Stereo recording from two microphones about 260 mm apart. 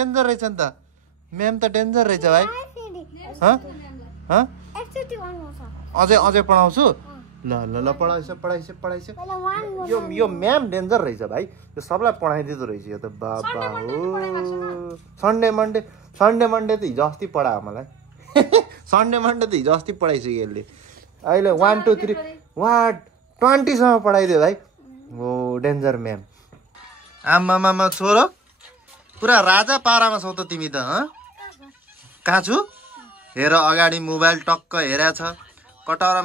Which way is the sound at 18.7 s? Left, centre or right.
Right.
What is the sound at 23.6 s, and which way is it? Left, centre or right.
Speech, centre.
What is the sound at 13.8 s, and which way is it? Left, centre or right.
A man's voice, centre.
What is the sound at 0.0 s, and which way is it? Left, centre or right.
Speech, right.